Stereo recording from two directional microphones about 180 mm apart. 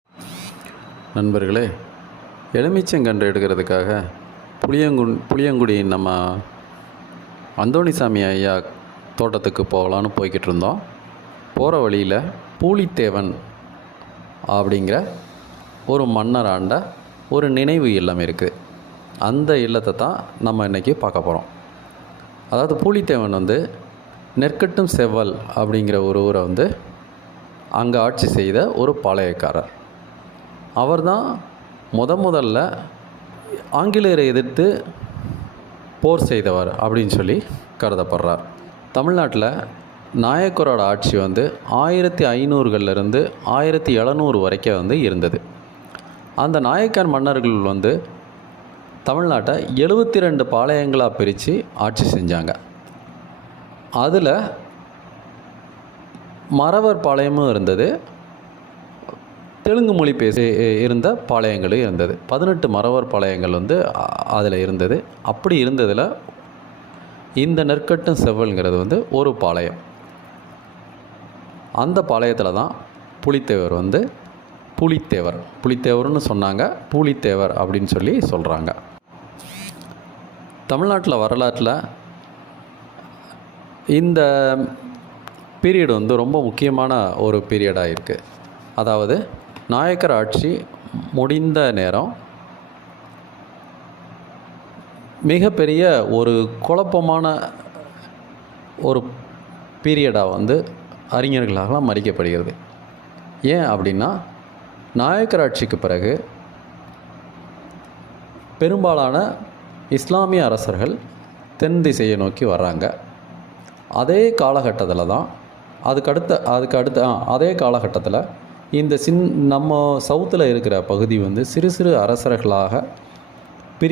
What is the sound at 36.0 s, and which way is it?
Speech, 50° right (ahead or behind).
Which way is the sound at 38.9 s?
50° right (ahead or behind).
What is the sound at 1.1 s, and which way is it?
Speech, 60° right (ahead or behind).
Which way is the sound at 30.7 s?
50° right (ahead or behind).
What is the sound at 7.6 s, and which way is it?
A man's voice, 60° right (ahead or behind).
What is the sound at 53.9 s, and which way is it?
A man's voice, 50° right (ahead or behind).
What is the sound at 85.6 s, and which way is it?
Speech, 55° right (ahead or behind).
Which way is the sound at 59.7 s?
50° right (ahead or behind).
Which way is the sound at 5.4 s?
60° right (ahead or behind).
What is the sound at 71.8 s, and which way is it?
A man's voice, 50° right (ahead or behind).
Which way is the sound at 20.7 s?
55° right (ahead or behind).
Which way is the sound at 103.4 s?
45° right (ahead or behind).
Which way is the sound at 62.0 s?
50° right (ahead or behind).